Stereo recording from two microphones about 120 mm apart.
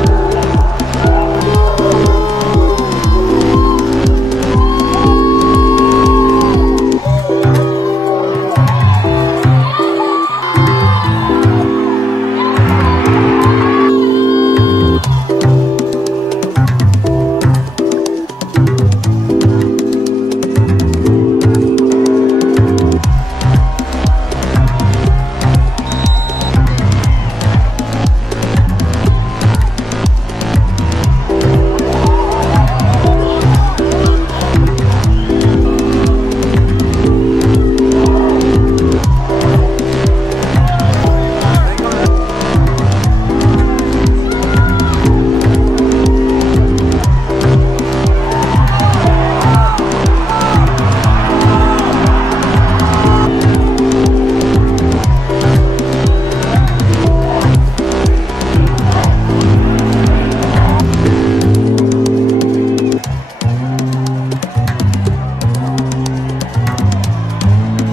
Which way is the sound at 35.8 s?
Centre (ahead or behind).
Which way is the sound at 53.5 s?
Centre (ahead or behind).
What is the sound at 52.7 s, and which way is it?
Music, 25° right (ahead or behind).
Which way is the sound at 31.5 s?
Centre (ahead or behind).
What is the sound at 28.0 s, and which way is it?
Music, centre (ahead or behind).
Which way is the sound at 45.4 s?
Centre (ahead or behind).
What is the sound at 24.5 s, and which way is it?
Music, centre (ahead or behind).